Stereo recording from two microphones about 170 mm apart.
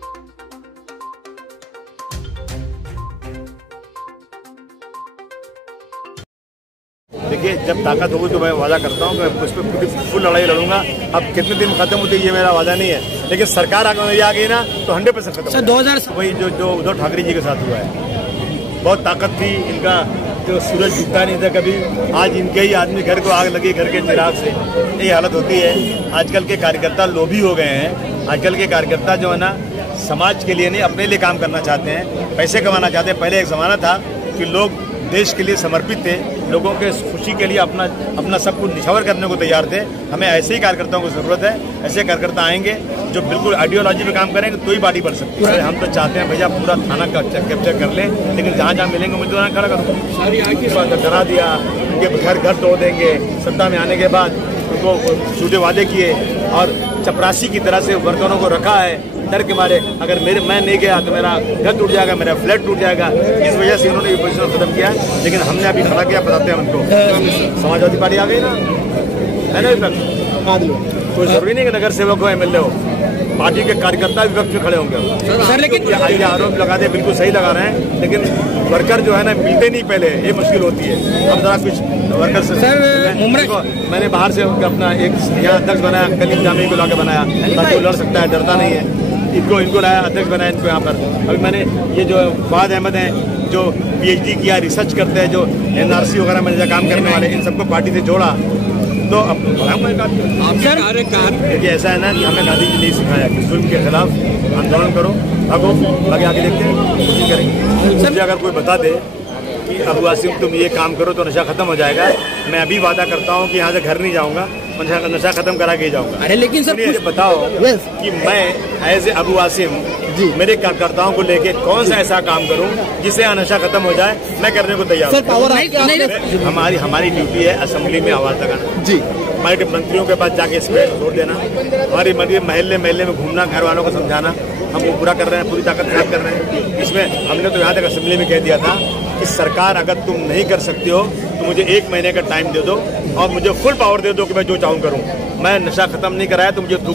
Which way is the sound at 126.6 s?
Centre (ahead or behind).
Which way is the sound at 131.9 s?
5° right (ahead or behind).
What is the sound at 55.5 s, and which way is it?
Speech, 5° right (ahead or behind).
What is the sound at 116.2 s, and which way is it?
Speech, 55° left (ahead or behind).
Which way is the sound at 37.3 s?
5° right (ahead or behind).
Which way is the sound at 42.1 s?
Centre (ahead or behind).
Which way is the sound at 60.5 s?
Centre (ahead or behind).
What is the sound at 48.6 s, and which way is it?
Speech, centre (ahead or behind).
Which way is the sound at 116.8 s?
10° right (ahead or behind).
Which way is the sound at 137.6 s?
10° right (ahead or behind).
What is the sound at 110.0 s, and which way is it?
A man's voice, 10° right (ahead or behind).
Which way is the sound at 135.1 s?
5° right (ahead or behind).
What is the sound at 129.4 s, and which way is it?
A man's voice, 5° right (ahead or behind).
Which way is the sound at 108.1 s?
10° right (ahead or behind).